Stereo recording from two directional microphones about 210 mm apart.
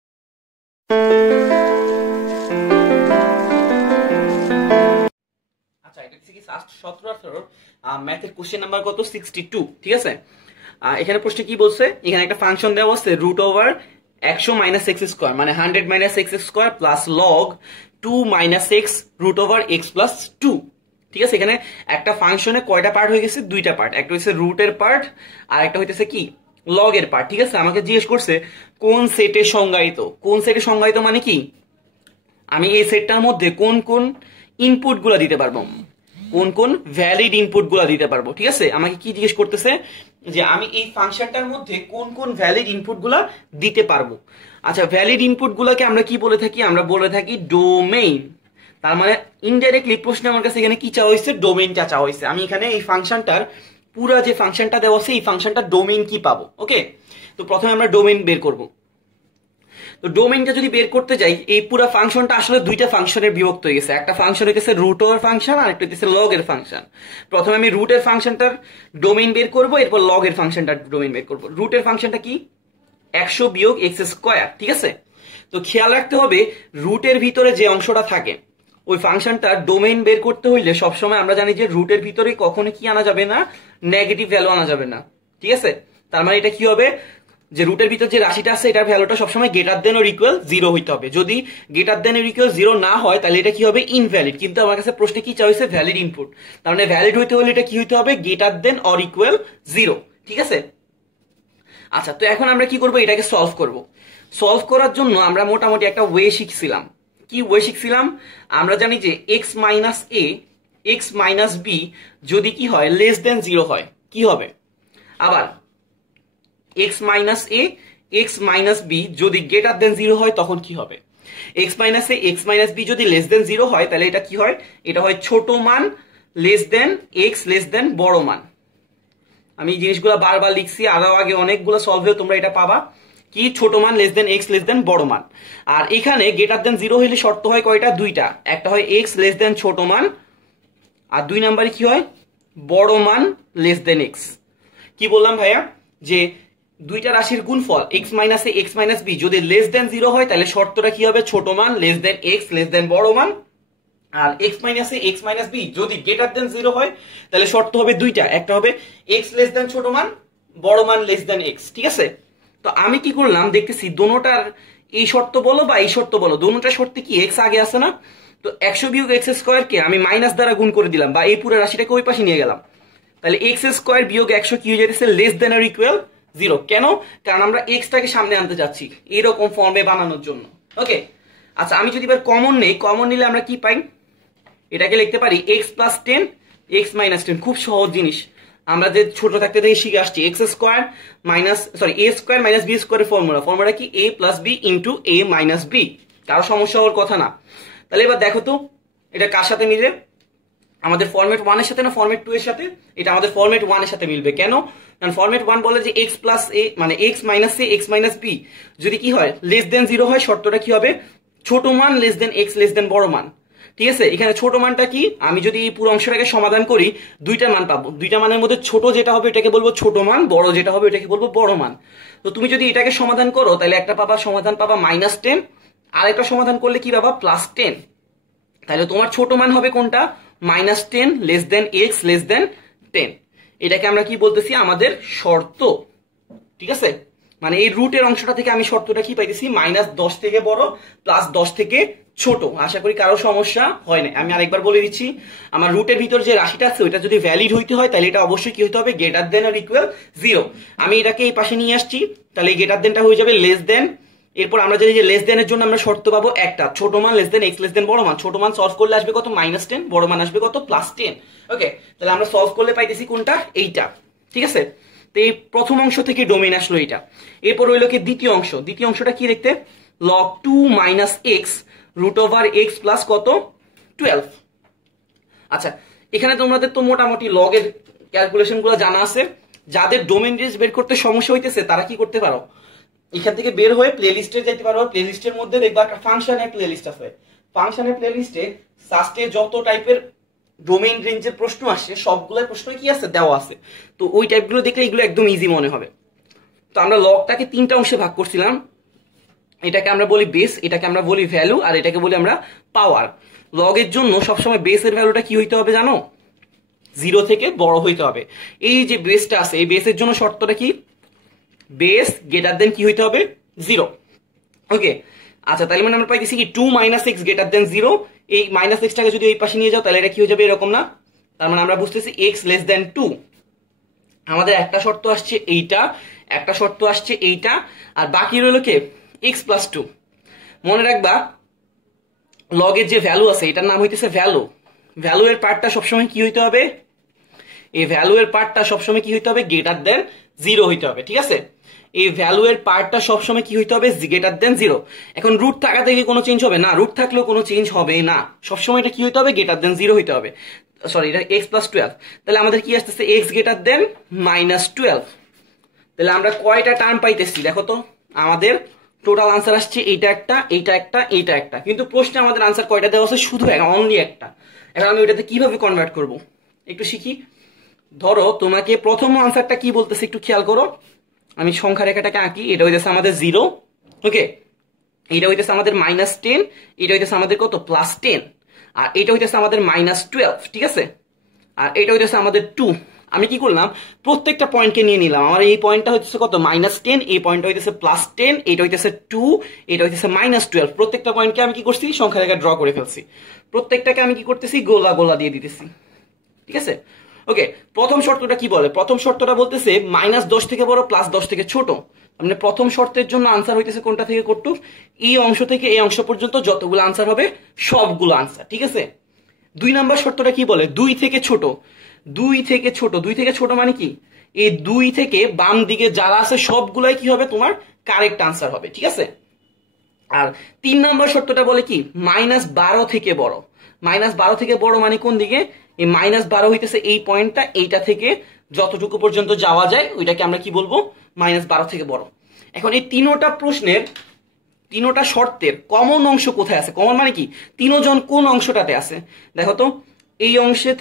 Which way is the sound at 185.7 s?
50° left (ahead or behind).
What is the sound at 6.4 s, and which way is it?
Speech, 25° left (ahead or behind).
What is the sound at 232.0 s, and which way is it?
Speech, 45° left (ahead or behind).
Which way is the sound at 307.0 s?
35° left (ahead or behind).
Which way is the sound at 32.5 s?
45° left (ahead or behind).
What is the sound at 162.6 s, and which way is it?
Speech, 50° left (ahead or behind).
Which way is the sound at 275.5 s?
45° left (ahead or behind).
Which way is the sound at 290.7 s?
15° left (ahead or behind).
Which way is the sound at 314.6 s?
45° left (ahead or behind).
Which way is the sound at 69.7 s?
55° left (ahead or behind).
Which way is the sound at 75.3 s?
35° left (ahead or behind).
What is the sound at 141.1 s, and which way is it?
Speech, 45° left (ahead or behind).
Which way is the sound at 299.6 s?
45° left (ahead or behind).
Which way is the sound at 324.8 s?
40° left (ahead or behind).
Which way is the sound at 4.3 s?
15° right (ahead or behind).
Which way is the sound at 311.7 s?
45° left (ahead or behind).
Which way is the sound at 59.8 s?
50° left (ahead or behind).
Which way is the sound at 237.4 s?
45° left (ahead or behind).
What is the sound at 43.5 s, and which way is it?
Speech, 40° left (ahead or behind).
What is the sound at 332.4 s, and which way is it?
Speech, 40° left (ahead or behind).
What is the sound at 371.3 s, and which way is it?
Speech, 50° left (ahead or behind).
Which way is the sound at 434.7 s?
45° left (ahead or behind).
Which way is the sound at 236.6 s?
35° left (ahead or behind).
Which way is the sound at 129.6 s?
50° left (ahead or behind).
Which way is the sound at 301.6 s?
50° left (ahead or behind).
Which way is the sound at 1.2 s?
15° right (ahead or behind).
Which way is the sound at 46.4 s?
50° left (ahead or behind).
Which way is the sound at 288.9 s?
35° left (ahead or behind).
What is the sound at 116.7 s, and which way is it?
Speech, 50° left (ahead or behind).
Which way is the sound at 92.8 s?
35° left (ahead or behind).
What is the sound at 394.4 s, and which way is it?
Speech, 40° left (ahead or behind).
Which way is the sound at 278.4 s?
50° left (ahead or behind).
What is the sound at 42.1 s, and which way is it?
Speech, 10° left (ahead or behind).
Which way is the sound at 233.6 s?
45° left (ahead or behind).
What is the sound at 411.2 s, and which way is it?
Speech, 45° left (ahead or behind).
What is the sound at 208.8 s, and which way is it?
Speech, 45° left (ahead or behind).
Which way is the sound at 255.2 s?
40° left (ahead or behind).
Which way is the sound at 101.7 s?
50° left (ahead or behind).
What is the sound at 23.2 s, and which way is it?
Speech, 45° left (ahead or behind).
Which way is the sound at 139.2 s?
45° left (ahead or behind).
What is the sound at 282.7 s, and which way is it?
Speech, 20° left (ahead or behind).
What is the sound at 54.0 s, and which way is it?
Speech, 50° left (ahead or behind).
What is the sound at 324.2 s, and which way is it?
A man's voice, 40° left (ahead or behind).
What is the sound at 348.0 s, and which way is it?
Speech, 40° left (ahead or behind).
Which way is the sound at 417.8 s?
40° left (ahead or behind).